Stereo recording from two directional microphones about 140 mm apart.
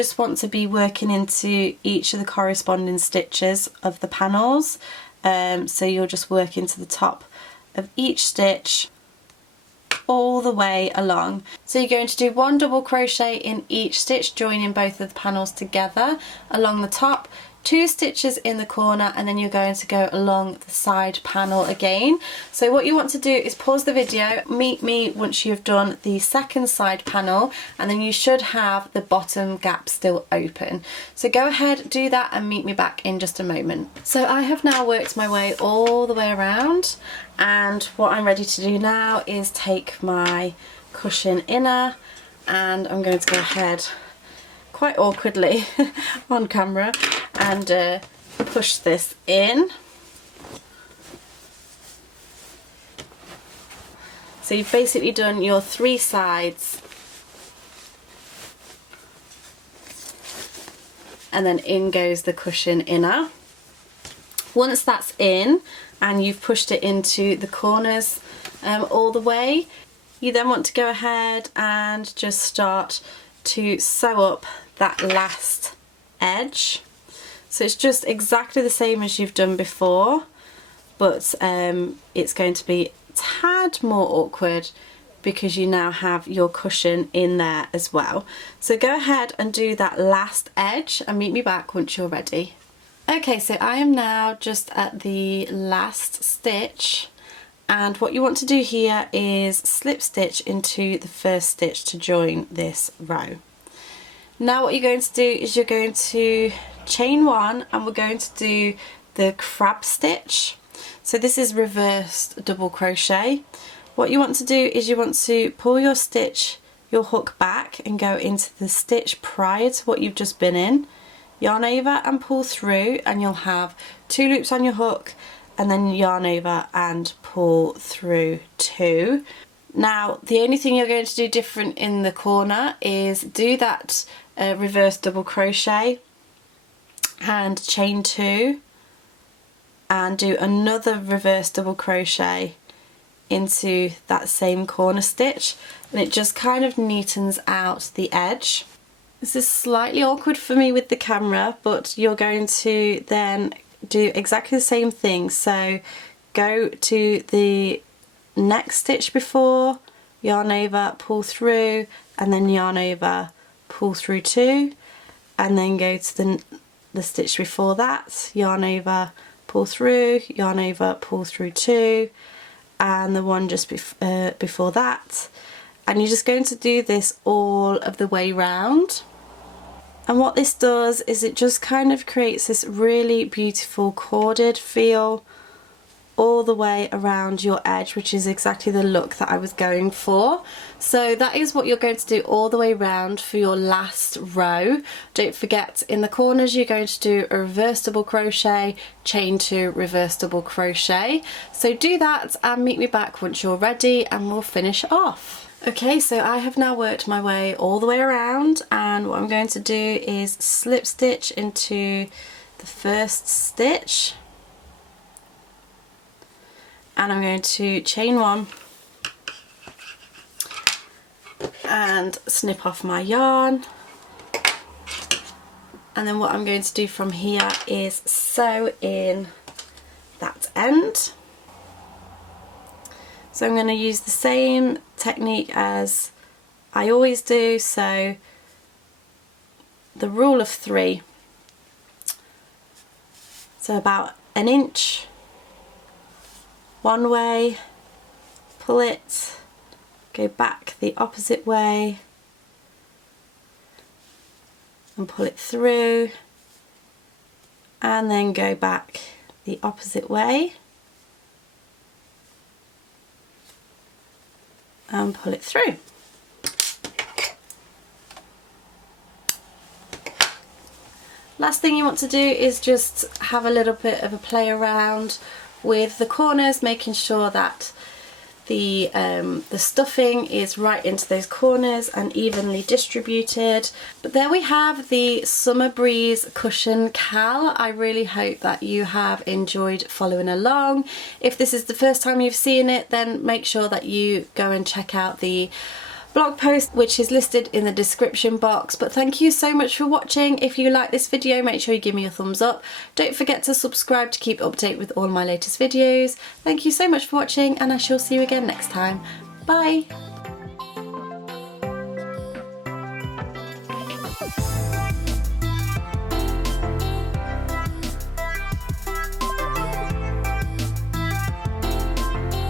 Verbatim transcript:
Just want to be working into each of the corresponding stitches of the panels, um, so you'll just work into the top of each stitch all the way along. So you're going to do one double crochet in each stitch, joining both of the panels together along the top, two stitches in the corner, and then you're going to go along the side panel again. So what you want to do is pause the video, meet me once you've done the second side panel, and then you should have the bottom gap still open. So go ahead, do that, and meet me back in just a moment. So I have now worked my way all the way around, and what I'm ready to do now is take my cushion inner, and I'm going to go ahead quite awkwardly on camera and uh, push this in. So you've basically done your three sides, and then in goes the cushion inner. Once that's in and you've pushed it into the corners um, all the way, you then want to go ahead and just start to sew up that last edge. So it's just exactly the same as you've done before, but um, it's going to be a tad more awkward because you now have your cushion in there as well. So go ahead and do that last edge and meet me back once you're ready. Okay, so I am now just at the last stitch, and what you want to do here is slip stitch into the first stitch to join this row. Now what you're going to do is you're going to chain one, and we're going to do the crab stitch. So this is reversed double crochet. What you want to do is you want to pull your stitch, your hook back, and go into the stitch prior to what you've just been in. Yarn over and pull through, and you'll have two loops on your hook, and then yarn over and pull through two. Now the only thing you're going to do different in the corner is do that uh, reverse double crochet and chain two, and do another reverse double crochet into that same corner stitch, and it just kind of neatens out the edge. This is slightly awkward for me with the camera, but you're going to then do exactly the same thing. So go to the next stitch before, yarn over, pull through, and then yarn over, pull through two, and then go to the, the stitch before that, yarn over, pull through, yarn over, pull through two, and the one just bef uh, before that. And you're just going to do this all of the way round. And what this does is it just kind of creates this really beautiful corded feel all the way around your edge, which is exactly the look that I was going for. So that is what you're going to do all the way around for your last row. Don't forget, in the corners you're going to do a reverse double crochet, chain two, reverse double crochet. So do that and meet me back once you're ready and we'll finish off. Okay, so I have now worked my way all the way around, and what I'm going to do is slip stitch into the first stitch, and I'm going to chain one and snip off my yarn. And then what I'm going to do from here is sew in that end. So I'm going to use the same technique as I always do, so the rule of three, so about an inch one way, pull it, go back the opposite way and pull it through, and then go back the opposite way and pull it through. Last thing you want to do is just have a little bit of a play around with the corners, making sure that the um, the stuffing is right into those corners and evenly distributed. But there we have the Summer Breeze Cushion Cal. I really hope that you have enjoyed following along. If this is the first time you've seen it, then make sure that you go and check out the blog post, which is listed in the description box. But thank you so much for watching. If you like this video, make sure you give me a thumbs up. Don't forget to subscribe to keep up to date with all my latest videos. Thank you so much for watching, and I shall see you again next time. Bye.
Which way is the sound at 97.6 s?
45° left (ahead or behind).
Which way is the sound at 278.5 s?
40° left (ahead or behind).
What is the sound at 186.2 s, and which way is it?
Speech, 30° left (ahead or behind).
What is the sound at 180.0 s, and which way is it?
Speech, 30° left (ahead or behind).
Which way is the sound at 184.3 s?
35° left (ahead or behind).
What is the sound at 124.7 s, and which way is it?
Speech, 40° left (ahead or behind).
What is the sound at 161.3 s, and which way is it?
Speech, 35° left (ahead or behind).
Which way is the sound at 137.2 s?
40° left (ahead or behind).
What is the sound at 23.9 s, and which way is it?
Speech, 40° left (ahead or behind).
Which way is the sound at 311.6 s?
Centre (ahead or behind).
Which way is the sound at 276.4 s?
40° left (ahead or behind).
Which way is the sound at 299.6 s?
40° left (ahead or behind).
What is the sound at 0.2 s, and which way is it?
Speech, 45° left (ahead or behind).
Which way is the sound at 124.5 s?
30° left (ahead or behind).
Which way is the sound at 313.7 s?
Centre (ahead or behind).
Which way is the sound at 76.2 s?
40° left (ahead or behind).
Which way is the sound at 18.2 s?
45° left (ahead or behind).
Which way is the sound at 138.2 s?
40° left (ahead or behind).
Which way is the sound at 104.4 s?
40° left (ahead or behind).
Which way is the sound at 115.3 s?
45° left (ahead or behind).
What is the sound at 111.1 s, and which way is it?
Speech, 45° left (ahead or behind).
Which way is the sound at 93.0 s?
45° left (ahead or behind).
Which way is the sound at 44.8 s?
35° left (ahead or behind).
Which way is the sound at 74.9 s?
5° right (ahead or behind).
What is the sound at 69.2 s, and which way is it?
Speech, 45° left (ahead or behind).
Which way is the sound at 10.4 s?
40° left (ahead or behind).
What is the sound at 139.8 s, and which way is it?
Speech, 45° left (ahead or behind).